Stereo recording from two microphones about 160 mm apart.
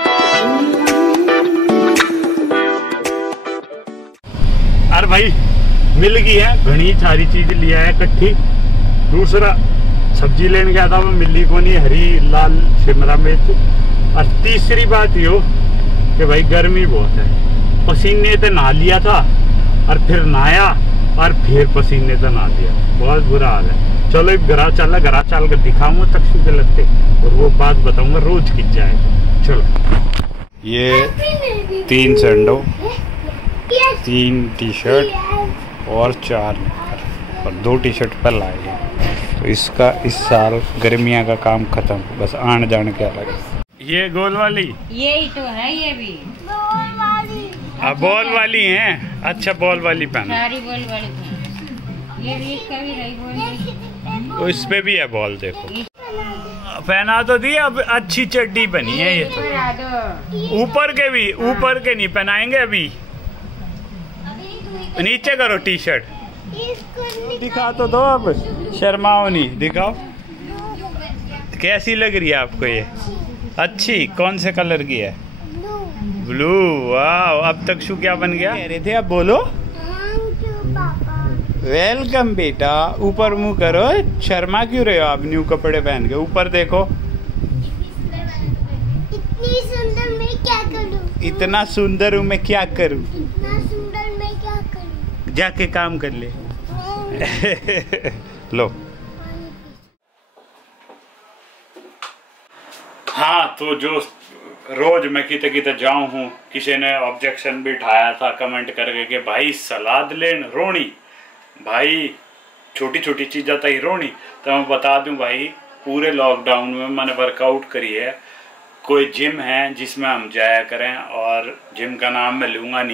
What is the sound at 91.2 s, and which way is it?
A man's voice, 5° left (ahead or behind).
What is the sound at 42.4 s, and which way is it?
A man's voice, 5° left (ahead or behind).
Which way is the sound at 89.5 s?
15° left (ahead or behind).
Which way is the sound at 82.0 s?
Centre (ahead or behind).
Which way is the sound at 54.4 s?
5° right (ahead or behind).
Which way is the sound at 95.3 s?
5° left (ahead or behind).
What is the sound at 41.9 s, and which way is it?
Speech, 20° right (ahead or behind).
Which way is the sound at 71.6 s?
10° right (ahead or behind).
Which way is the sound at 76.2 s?
10° right (ahead or behind).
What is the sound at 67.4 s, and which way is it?
A man's voice, 25° left (ahead or behind).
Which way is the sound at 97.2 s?
5° left (ahead or behind).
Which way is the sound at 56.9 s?
Centre (ahead or behind).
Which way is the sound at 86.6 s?
5° left (ahead or behind).